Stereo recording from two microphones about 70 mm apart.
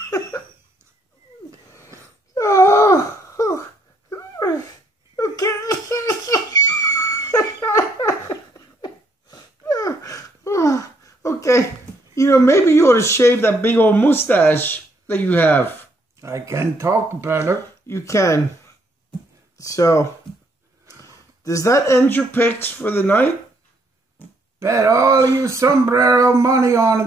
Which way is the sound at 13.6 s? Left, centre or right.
Left.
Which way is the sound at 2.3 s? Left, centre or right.
Left.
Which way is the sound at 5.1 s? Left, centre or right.
Left.